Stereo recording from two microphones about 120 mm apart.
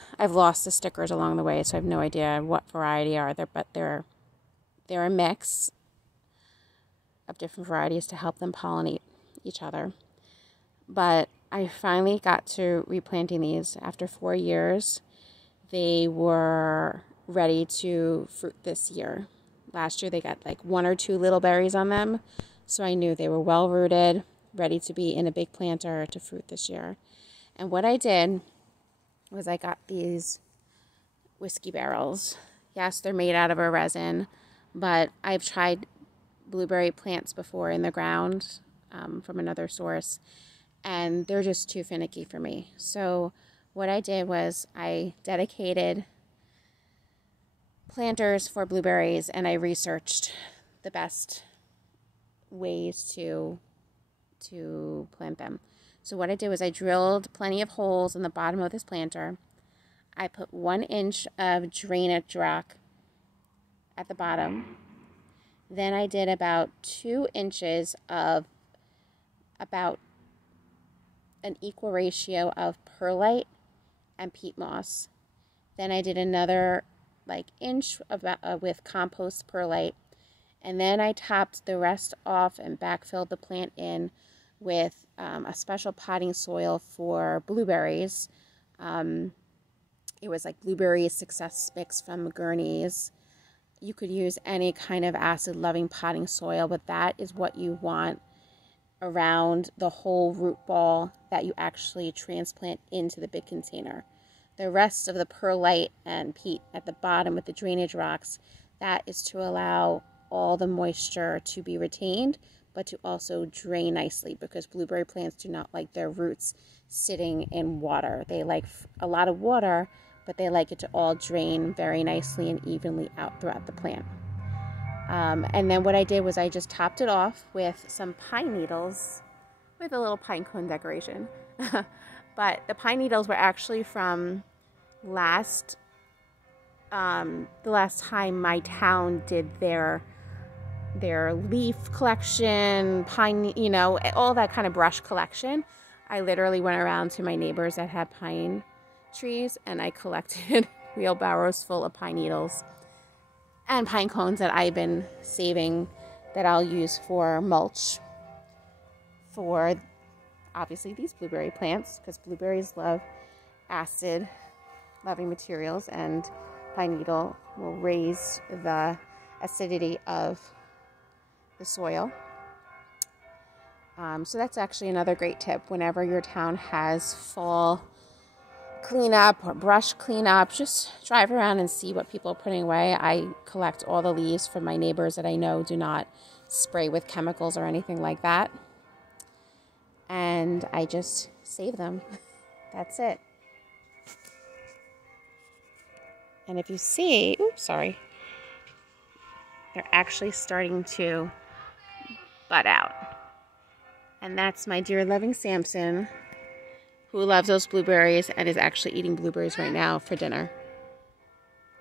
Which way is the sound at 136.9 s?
15° left (ahead or behind).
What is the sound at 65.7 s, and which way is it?
Speech, 5° right (ahead or behind).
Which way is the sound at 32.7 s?
Centre (ahead or behind).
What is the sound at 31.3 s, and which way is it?
Speech, 10° right (ahead or behind).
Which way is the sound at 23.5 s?
5° left (ahead or behind).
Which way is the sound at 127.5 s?
5° left (ahead or behind).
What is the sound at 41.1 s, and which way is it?
Speech, 15° right (ahead or behind).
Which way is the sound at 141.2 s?
10° left (ahead or behind).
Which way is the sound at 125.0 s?
15° right (ahead or behind).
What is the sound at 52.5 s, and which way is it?
Speech, 10° right (ahead or behind).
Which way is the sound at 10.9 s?
10° left (ahead or behind).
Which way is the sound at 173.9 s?
5° left (ahead or behind).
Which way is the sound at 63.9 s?
5° right (ahead or behind).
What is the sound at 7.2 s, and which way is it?
Speech, 10° left (ahead or behind).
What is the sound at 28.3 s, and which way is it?
Speech, 15° right (ahead or behind).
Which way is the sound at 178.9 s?
10° left (ahead or behind).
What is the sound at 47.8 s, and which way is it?
Speech, centre (ahead or behind).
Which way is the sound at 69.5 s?
10° right (ahead or behind).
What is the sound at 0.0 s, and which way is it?
Speech, 5° left (ahead or behind).